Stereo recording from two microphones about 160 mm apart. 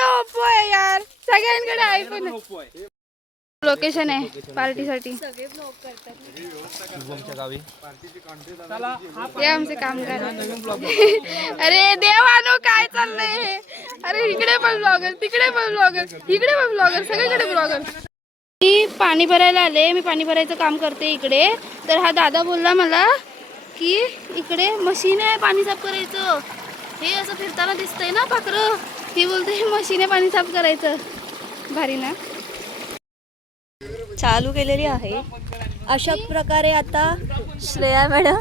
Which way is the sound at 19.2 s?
5° right (ahead or behind).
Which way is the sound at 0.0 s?
10° right (ahead or behind).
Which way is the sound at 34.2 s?
Centre (ahead or behind).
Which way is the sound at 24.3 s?
15° right (ahead or behind).